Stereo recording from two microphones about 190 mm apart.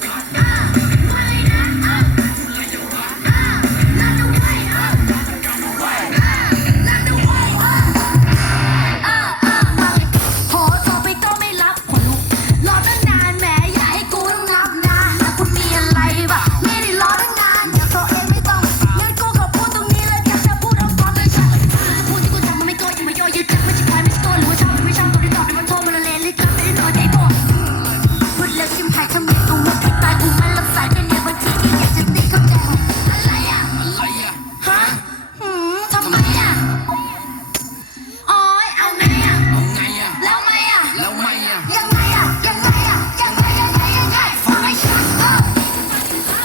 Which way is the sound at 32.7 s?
25° left (ahead or behind).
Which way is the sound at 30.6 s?
5° left (ahead or behind).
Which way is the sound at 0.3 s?
70° right (ahead or behind).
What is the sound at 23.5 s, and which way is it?
Music, 35° left (ahead or behind).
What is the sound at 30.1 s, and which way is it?
Music, 30° left (ahead or behind).